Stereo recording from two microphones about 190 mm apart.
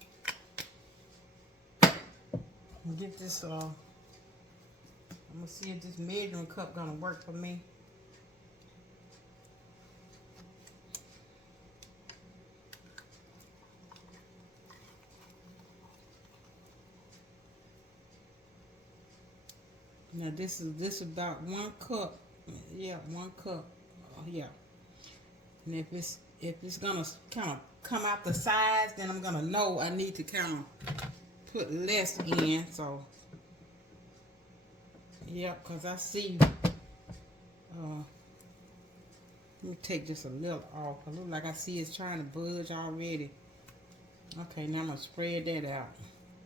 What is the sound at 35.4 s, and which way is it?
Speech, 30° right (ahead or behind).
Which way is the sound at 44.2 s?
25° right (ahead or behind).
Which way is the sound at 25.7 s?
30° right (ahead or behind).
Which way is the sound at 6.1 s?
20° right (ahead or behind).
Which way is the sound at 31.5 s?
40° right (ahead or behind).